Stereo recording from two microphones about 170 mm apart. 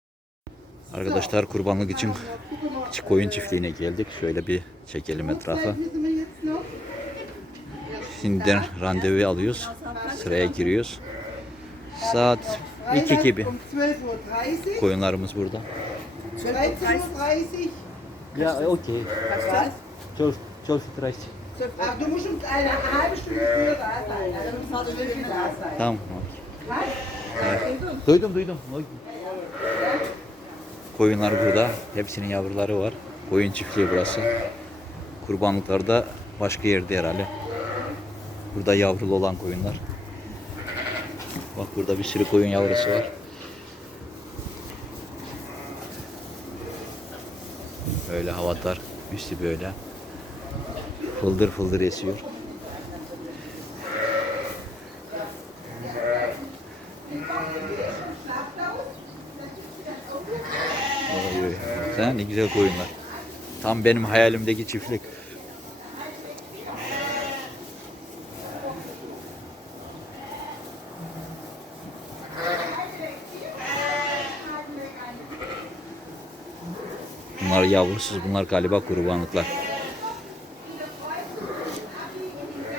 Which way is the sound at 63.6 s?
10° left (ahead or behind).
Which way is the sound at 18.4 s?
20° left (ahead or behind).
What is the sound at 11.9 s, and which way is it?
Speech, centre (ahead or behind).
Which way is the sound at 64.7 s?
15° left (ahead or behind).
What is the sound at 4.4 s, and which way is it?
Speech, 10° left (ahead or behind).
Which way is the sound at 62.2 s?
Centre (ahead or behind).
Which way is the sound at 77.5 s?
10° left (ahead or behind).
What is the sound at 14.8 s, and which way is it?
Speech, centre (ahead or behind).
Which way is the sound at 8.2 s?
Centre (ahead or behind).